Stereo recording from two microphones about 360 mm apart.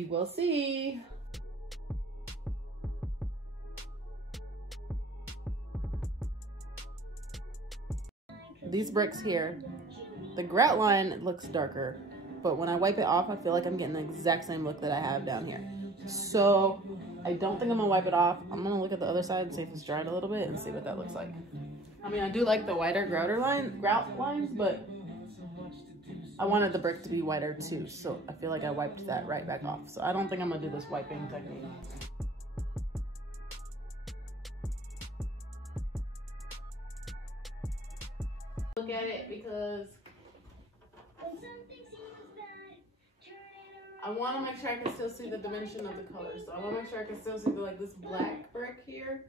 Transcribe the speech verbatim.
We'll see. These bricks here, the grout line looks darker, but when I wipe it off, I feel like I'm getting the exact same look that I have down here. So I don't think I'm gonna wipe it off. I'm gonna look at the other side and see if it's dried a little bit and see what that looks like. I mean, I do like the wider grouter line, grout lines, but I wanted the brick to be whiter too, so I feel like I wiped that right back off. So I don't think I'm gonna do this wiping technique. Look at it because I want to make sure I can still see the dimension of the color. So I want to make sure I can still see the, like this black brick here.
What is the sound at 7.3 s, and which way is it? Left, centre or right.
Music, centre.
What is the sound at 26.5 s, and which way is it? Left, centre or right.
Speech, centre.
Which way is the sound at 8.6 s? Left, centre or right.
Centre.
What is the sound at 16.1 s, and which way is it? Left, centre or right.
Music, centre.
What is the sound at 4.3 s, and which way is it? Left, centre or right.
Music, centre.